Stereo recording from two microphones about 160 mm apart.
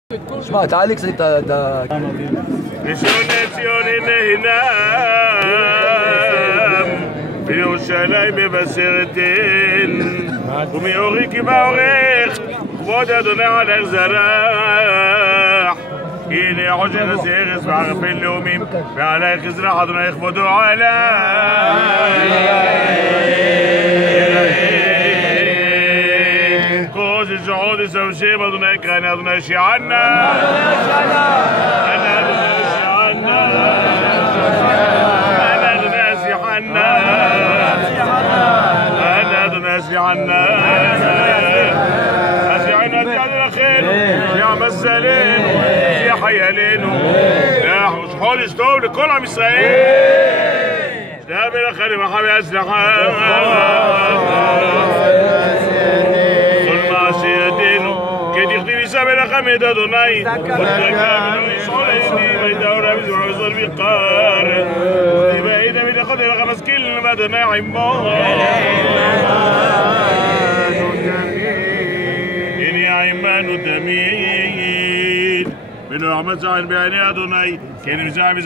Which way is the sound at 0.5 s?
20° left (ahead or behind).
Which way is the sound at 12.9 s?
15° right (ahead or behind).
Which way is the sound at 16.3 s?
10° right (ahead or behind).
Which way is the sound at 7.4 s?
15° right (ahead or behind).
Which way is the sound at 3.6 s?
10° right (ahead or behind).